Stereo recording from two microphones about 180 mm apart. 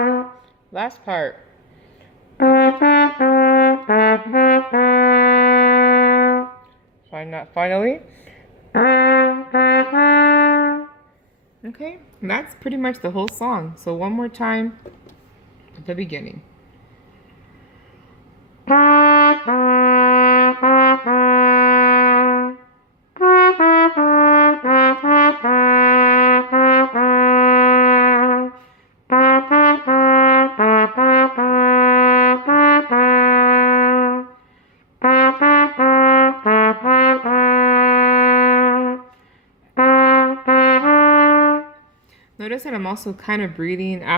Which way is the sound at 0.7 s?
5° left (ahead or behind).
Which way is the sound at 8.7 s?
65° left (ahead or behind).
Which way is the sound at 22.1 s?
45° left (ahead or behind).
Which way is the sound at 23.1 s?
50° left (ahead or behind).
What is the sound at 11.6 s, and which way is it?
A woman's voice, centre (ahead or behind).